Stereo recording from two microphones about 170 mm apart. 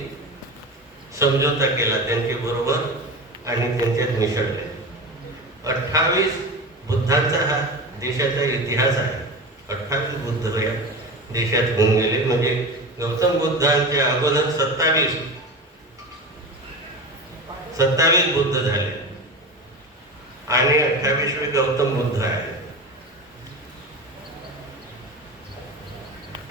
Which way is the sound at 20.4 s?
20° right (ahead or behind).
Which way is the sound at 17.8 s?
20° right (ahead or behind).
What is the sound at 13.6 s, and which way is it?
Speech, 20° right (ahead or behind).